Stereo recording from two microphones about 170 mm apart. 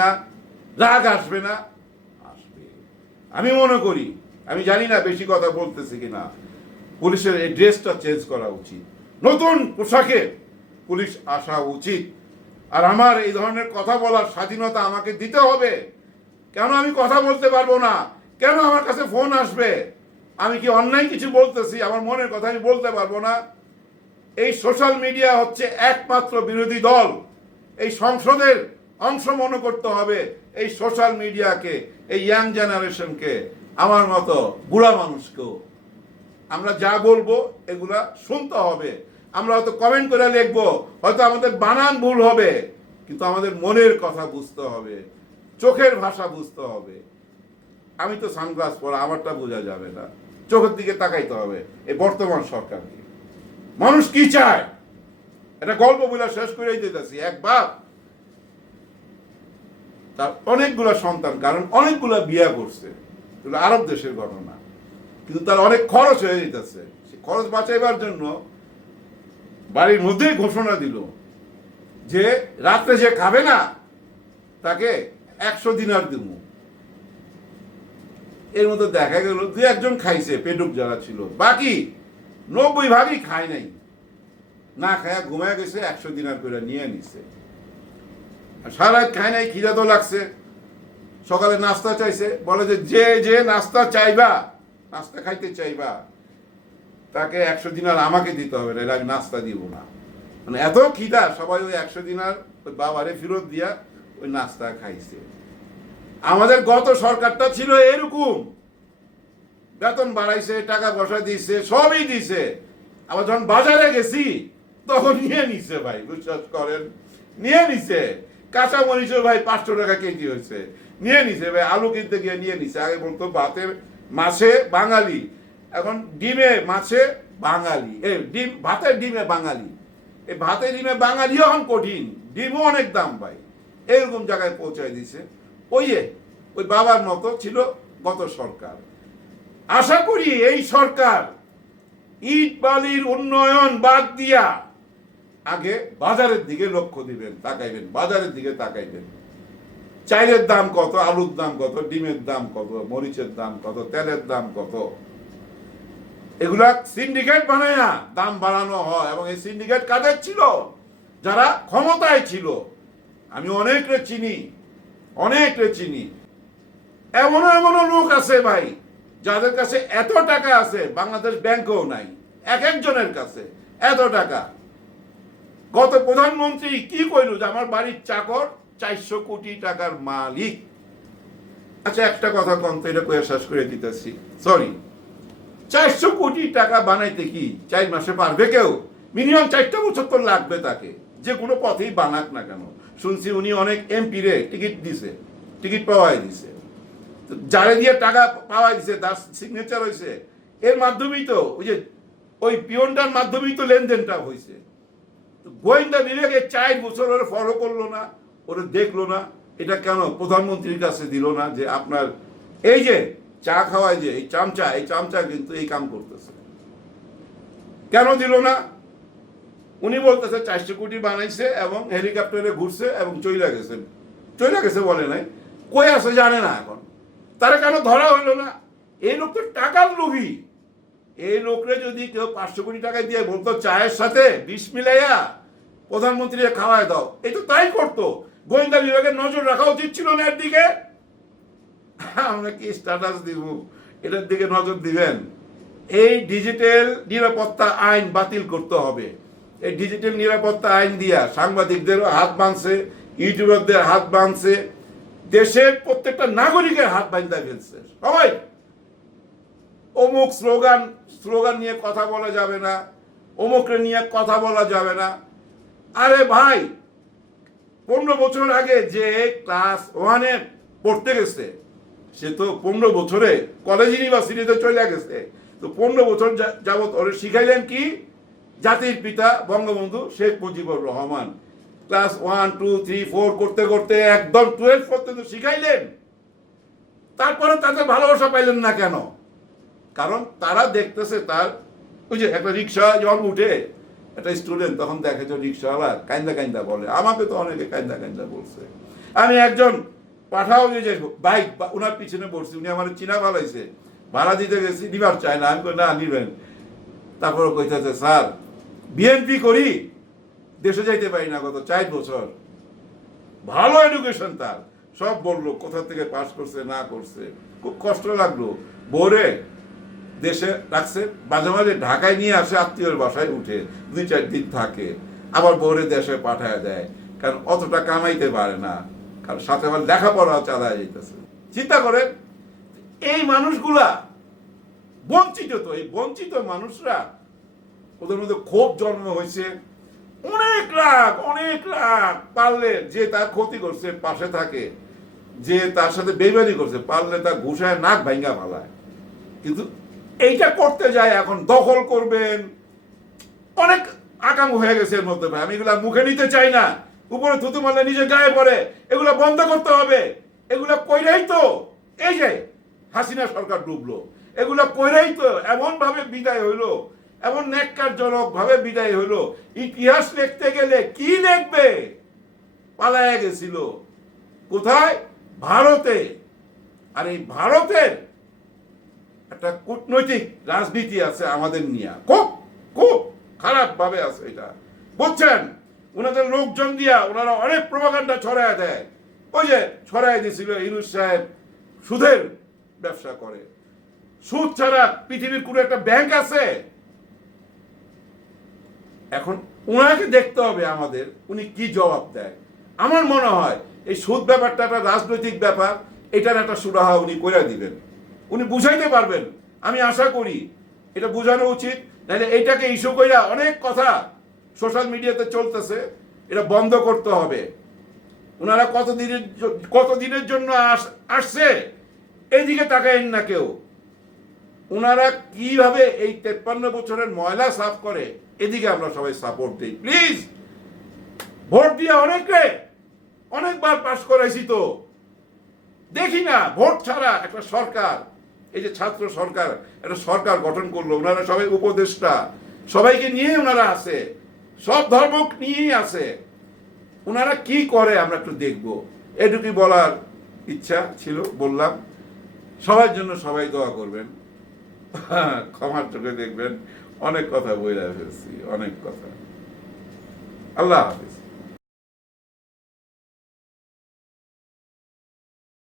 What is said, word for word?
না, রাগ আসবে না? আসবে। আমি মনে করি, আমি জানি না বেশি কথা বলতেছি কিনা, পুলিশের এই ড্রেসটা চেঞ্জ করা উচিত, নতুন পোশাকে পুলিশ আসা উচিত। আর আমার এই ধরনের কথা বলার স্বাধীনতা আমাকে দিতে হবে। কেন আমি কথা বলতে পারবো না? কেন আমার কাছে ফোন আসবে? আমি কি অন্যায় কিছু বলতেছি? আমার মনের কথা আমি বলতে পারবো না? এই সোশ্যাল মিডিয়া হচ্ছে একমাত্র বিরোধী দল। এই সংসদের অংশ মনে করতে হবে এই সোশ্যাল মিডিয়াকে, এই ইয়াং জেনারেশনকে, আমার মতো বুড়া মানুষকেও। আমরা যা বলবো এগুলা শুনতে হবে। আমরা হয়তো কমেন্ট করে লিখবো, হয়তো আমাদের বানান ভুল হবে, কিন্তু আমাদের মনের কথা বুঝতে হবে, চোখের ভাষা বুঝতে হবে। আমি তো সানগ্লাস পরা, আমারটা বোঝা যাবে না। চোখের দিকে তাকাইতে হবে এই বর্তমান সরকারকে। মানুষ কি চায় এটা গল্প বলে শেষ করেই দিতেছি। এক বাপ তার অনেকগুলা সন্তান, কারণ অনেকগুলা বিয়া করছে, আরব দেশের ঘটনা, কিন্তু তার অনেক খরচ হয়ে যেতেছে। সে খরচ বাঁচাইবার জন্য বাড়ির মধ্যেই ঘোষণা দিল যে রাত্রে যে খাবে না তাকে একশো দিনার দিব। এর মধ্যে দেখা গেল দুই একজন খাইছে, পেটুক যারা ছিল, বাকি নব্বই ভাগই খায় নাই, না খায়া ঘুমায় গেছে, একশো দিনার করে নিয়ে নিছে। সারা রাত খায় নাই, খিদা তো লাগছে, সকালে নাস্তা চাইছে, বলে যে যে যে নাস্তা চাইবা, নাস্তা খাইতে চাইবা, তাকে একশো দিনার আমাকে দিতে হবে, না আমি নাস্তা দিব না। মানে এত খিদা, সবাই ওই একশো দিনার ওই বাবারে ফেরত দিয়া ওই নাস্তা খাইছে। আমাদের গত সরকারটা ছিল এরকম, বেতন বাড়াইছে, টাকা পয়সা দিছে, সবই দিছে, আবার যখন বাজারে গেছি তখন নিয়ে নিছে। ভাই বিশ্বাস করেন, নিয়ে নিছে। কাঁচা মরিচও ভাই পাঁচশো টাকা কেজি হয়েছে, নিয়ে নিছে ভাই। আলু কিনতে গিয়ে নিয়ে নিছে। আগে বলতো ভাতের মাছে বাঙালি, এখন ডিমে মাছে বাঙালি, এই ডিম ভাতের ডিমে বাঙালি। এই ভাতের ডিমে বাঙালিও এখন কঠিন, ডিমও অনেক দাম ভাই। এরকম জায়গায় পৌঁছায় দিছে। ওই ওই বাবার মতো ছিল গত সরকার। আশা করি এই সরকার ইট বালির উন্নয়ন বাদ দিয়া আগে বাজারের দিকে লক্ষ্য দিবেন, তাকাইবেন, বাজারের দিকে তাকাইবেন। চাইলের দাম কত, আলুর দাম কত, ডিমের দাম কত, মরিচের দাম কত, তেলের দাম কত, এগুলা সিন্ডিকেট বানায়া দাম বাড়ানো হয়। এবং এই সিন্ডিকেট কাদের ছিল? যারা ক্ষমতায় ছিল। আমি অনেকরে চিনি, অনেকরে চিনি। এমন এমনও লোক আছে ভাই যাদের কাছে এত টাকা আছে বাংলাদেশ ব্যাংকেও নাই, এক একজনের কাছে এত টাকা। গত প্রধানমন্ত্রী কি কইল যে আমার বাড়ির চাকর চারশো কোটি টাকার মালিক। আচ্ছা একটা কথা কন্ত, এটা কয়ে শেষ করে দিতেছি, সরি। চারশো কোটি টাকা বানাইতে কি চার মাসে পারবে কেউ? মিনিমাম চারটা বছর তো লাগবে তাকে, যে কোনো পথেই বানাক না কেন। শুনছি উনি অনেক এমপি রে টিকিট দিছে, টিকিট পাওয়াই দিছে, যারে দিয়ে টাকা পাওয়াই দিছে, তার সিগনেচার হয়েছে, এর মাধ্যমেই তো ওই যে ওই পিয়নটার মাধ্যমেই তো লেনদেনটা হয়েছে। গোয়েন্দা বিভাগে চার বছর ওরা ফলো করলো না, ওরা দেখলো না, এটা কেন প্রধানমন্ত্রীর কাছে দিল না যে আপনার এই যে চা খাওয়ায় যে এই চামচা, এই চামচা কিন্তু এই কাম করতেছে, কেন দিল না? উনি বলতেছে চারশো কোটি বানাইছে এবং হেলিকপ্টারে ঘুরছে এবং চইলা গেছে, চইলা গেছে বলে নাই, কই আছে জানে না। এখন তারা কেন ধরা হইলো না? এই লোক তো টাকার লোভী। এই লোকরে যদি কেউ পাঁচশো কোটি টাকা দিয়ে বলতো চায়ের সাথে বিষ মিলাইয়া প্রধানমন্ত্রী খাওয়ায় দাও, এই তো তাই করতো। গোয়েন্দা বিভাগের নজর রাখা উচিত ছিল না এর দিকে। আমরা কি স্ট্যাটাস দিব, এটার দিকে নজর দিবেন। এই ডিজিটাল নিরাপত্তা আইন বাতিল করতে হবে। এই ডিজিটাল নিরাপত্তা আইন দিয়া সাংবাদিকদেরও হাত বাঁধছে, ইউটিউবারদের হাত বাঁধছে, দেশের প্রত্যেকটা নাগরিকের হাত বাঁধা ফেলছে সবাই। অমুক স্লোগান স্লোগান নিয়ে কথা বলা যাবে না, অমুকরে নিয়ে কথা বলা যাবে না। আরে ভাই, পনেরো বছর আগে যে ক্লাস ওয়ানে পড়তে গেছে সে তো পনেরো বছরে কলেজ ইউনিভার্সিটিতে চলে গেছে। তো পনেরো বছর যাবৎ ওরে শিখাইলেন কি? জাতির পিতা Bangabandhu Sheikh Mujibur Rahman. Class one two three four করতে করতে একদম টুয়েলভ পর্যন্ত শিখাইলেন। তারপরে তাদের ভালোবাসা পাইলেন না কেন? কারণ তারা দেখতেছে তার ওই যে একটা রিক্সা যখন উঠে একটা স্টুডেন্ট, তখন দেখে যে রিক্সাওয়ালা কাইন্দা কাইন্দা বলে, আমাকে তো অনেকে কাইন্দা কাইন্দা বলছে। আমি একজন পাঠাও যে বাইক ওনার পিছনে বসছি, উনি আমার চিনা ভালাইছে, ভাড়া দিতে গেছি, নিবার চায় না। আমি না নিবেন। তারপরে কইতেছে স্যার বিএনপি করি, দেশে যাইতে পারি না গত চার বছর। ভালো এডুকেশন তার, সব বললো কোথা থেকে পাস করছে না করছে। খুব কষ্ট লাগলো। বোরে দেশে রাখছে, মাঝে মাঝে ঢাকায় নিয়ে আসে, আত্মীয়র বাসায় উঠে দুই চার দিন থাকে, আবার বোরে দেশে পাঠায় দেয়, কারণ অতটা কামাইতে পারে না, কারণ সাথে আবার লেখাপড়া চালায় যেতেছে। চিন্তা করেন, এই মানুষগুলা বঞ্চিত। তো এই বঞ্চিত মানুষরা, ওদের মধ্যে ক্ষোভ জন্ম হয়েছে, অনেক রাগ অনেক রাগ। পারলে যে তার ক্ষতি করছে পাশে থাকে, যে তার সাথে বেইমানি করছে, পারলে তার ঘুষায় নাক ভাঙ্গা ফালায়। কিন্তু এইটা করতে যায় এখন দখল করবেন, অনেক আকাম হয়ে গেছে এর মধ্যে। ভাই আমি এগুলা মুখে নিতে চাই না, উপরে থুতু মারলে নিজে গায়ে পড়ে। এগুলা বন্ধ করতে হবে। এগুলা কইরাই তো এই যে হাসিনা সরকার ডুবলো, এগুলা কইরাই তো এমন ভাবে বিদায় হইলো, এমন ন্যাক্কারজনক ভাবে বিদায় হইলো। ইতিহাস লিখতে গেলে কি লিখবে? পালায়া গেছিল কোথায়? ভারতে। আর এই ভারতের একটা কূটনৈতিক রাজনীতি আছে আমাদের নিয়ে, খুব খুব খারাপ ভাবে আছে। এটা বুঝছেন? ওনাদের লোকজন দিয়া ওনারা অনেক প্রোপাগান্ডা ছড়ায় দেয়। ওই যে ছড়ায় দিয়েছিল ইউনূস সাহেব সুদের ব্যবসা করে। সুদ ছাড়া পৃথিবীর কোন একটা ব্যাংক আছে? এখন ওনাকে দেখতে হবে আমাদের, উনি কি জবাব দেয়। আমার মনে হয় এই সুদ ব্যাপারটা একটা রাজনৈতিক ব্যাপার, এটার একটা সুরাহা উনি করে দিবেন, উনি বুঝাইতে পারবেন। আমি আশা করি এটা বোঝানো উচিত, নাহলে এইটাকে ইস্যু কইরা অনেক কথা সোশ্যাল মিডিয়াতে চলতেছে, এটা বন্ধ করতে হবে। ওনারা কতদিনের কতদিনের জন্য আসছে এইদিকে তাকাইন না কেউ। ওনারা কিভাবে এই তেপ্পান্ন বছরের ময়লা সাফ করে, এদিকে আমরা সবাই সাপোর্ট দিই। প্লিজ ভোট দিয়ে অনেকে অনেকবার পাস করাইছি, তো দেখি না ভোট ছাড়া একটা সরকার, এই যে ছাত্র সরকার একটা সরকার গঠন করলো, ওনারা সবাই উপদেষ্টা, সবাইকে নিয়ে ওনারা আছে, সব ধর্ম নিয়েই আছে। ওনারা কি করে আমরা একটু দেখবো। এটুকুই বলার ইচ্ছা ছিল, বললাম। সবার জন্য সবাই দোয়া করবেন, ক্ষমার চোখে দেখবেন। অনেক কথা বলে ফেলছি, অনেক কথা। আল্লাহ হাফিজ।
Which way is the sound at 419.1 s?
10° left (ahead or behind).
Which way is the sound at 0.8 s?
10° left (ahead or behind).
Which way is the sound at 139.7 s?
15° left (ahead or behind).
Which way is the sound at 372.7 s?
15° left (ahead or behind).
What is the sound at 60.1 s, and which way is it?
A man's voice, 10° left (ahead or behind).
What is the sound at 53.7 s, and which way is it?
A man's voice, 15° left (ahead or behind).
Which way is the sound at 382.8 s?
10° left (ahead or behind).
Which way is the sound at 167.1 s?
10° left (ahead or behind).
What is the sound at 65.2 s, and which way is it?
A man's voice, 15° left (ahead or behind).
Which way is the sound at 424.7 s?
15° left (ahead or behind).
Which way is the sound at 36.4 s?
10° left (ahead or behind).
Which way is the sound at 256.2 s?
10° left (ahead or behind).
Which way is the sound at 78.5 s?
15° left (ahead or behind).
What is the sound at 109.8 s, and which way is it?
A man's voice, 10° left (ahead or behind).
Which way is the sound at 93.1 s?
5° left (ahead or behind).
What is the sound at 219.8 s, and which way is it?
A man's voice, 10° left (ahead or behind).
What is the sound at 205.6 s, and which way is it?
A man's voice, 10° left (ahead or behind).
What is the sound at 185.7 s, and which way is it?
Speech, 20° left (ahead or behind).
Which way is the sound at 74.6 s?
10° left (ahead or behind).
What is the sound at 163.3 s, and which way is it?
A man's voice, 10° left (ahead or behind).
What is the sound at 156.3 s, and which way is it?
A man's voice, 10° left (ahead or behind).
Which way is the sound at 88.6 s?
10° left (ahead or behind).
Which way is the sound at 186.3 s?
10° left (ahead or behind).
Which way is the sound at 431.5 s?
15° left (ahead or behind).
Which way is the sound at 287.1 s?
15° left (ahead or behind).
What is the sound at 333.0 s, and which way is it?
A man's voice, 15° left (ahead or behind).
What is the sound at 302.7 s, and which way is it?
Speech, 15° left (ahead or behind).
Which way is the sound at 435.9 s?
10° left (ahead or behind).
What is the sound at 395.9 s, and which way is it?
A man's voice, 10° left (ahead or behind).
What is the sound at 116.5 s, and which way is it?
A man's voice, 15° left (ahead or behind).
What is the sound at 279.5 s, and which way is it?
A man's voice, 10° left (ahead or behind).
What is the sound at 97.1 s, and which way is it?
A man's voice, 10° left (ahead or behind).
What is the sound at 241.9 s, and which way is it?
A man's voice, 10° left (ahead or behind).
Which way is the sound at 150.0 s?
15° left (ahead or behind).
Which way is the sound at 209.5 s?
15° left (ahead or behind).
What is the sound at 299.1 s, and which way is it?
A man's voice, 15° left (ahead or behind).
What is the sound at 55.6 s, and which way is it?
A man's voice, 10° left (ahead or behind).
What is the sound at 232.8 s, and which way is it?
A man's voice, 15° left (ahead or behind).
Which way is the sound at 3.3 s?
10° left (ahead or behind).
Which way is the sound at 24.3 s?
10° left (ahead or behind).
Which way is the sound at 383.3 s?
10° left (ahead or behind).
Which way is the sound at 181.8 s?
10° left (ahead or behind).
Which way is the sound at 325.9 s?
15° left (ahead or behind).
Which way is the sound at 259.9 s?
15° left (ahead or behind).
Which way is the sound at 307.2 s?
15° left (ahead or behind).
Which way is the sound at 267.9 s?
15° left (ahead or behind).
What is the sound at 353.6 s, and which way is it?
A man's voice, 10° left (ahead or behind).